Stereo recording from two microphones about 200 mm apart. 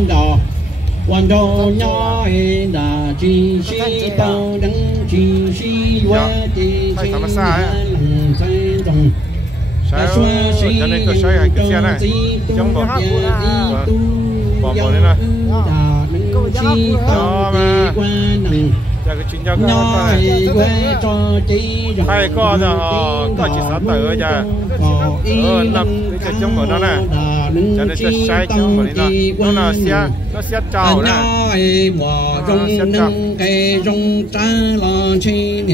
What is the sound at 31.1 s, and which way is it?
Mantra, 50° left (ahead or behind).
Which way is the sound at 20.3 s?
50° left (ahead or behind).